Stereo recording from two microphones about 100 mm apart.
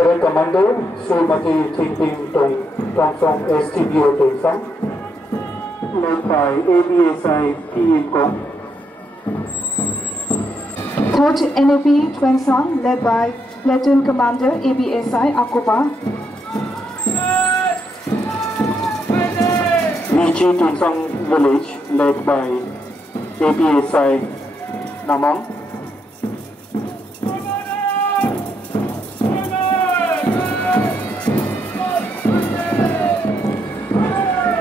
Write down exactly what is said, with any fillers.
Commander Srimati Thingping Tong from S T B O Taesang, led by A B S I P M Kong. Third N A P Twangsang, led by Platoon Commander A B S I Akopa. V G Taesang Village, led by A B S I Namang.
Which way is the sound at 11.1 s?
Centre (ahead or behind).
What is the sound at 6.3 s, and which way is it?
Speech, 20° left (ahead or behind).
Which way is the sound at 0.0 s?
15° left (ahead or behind).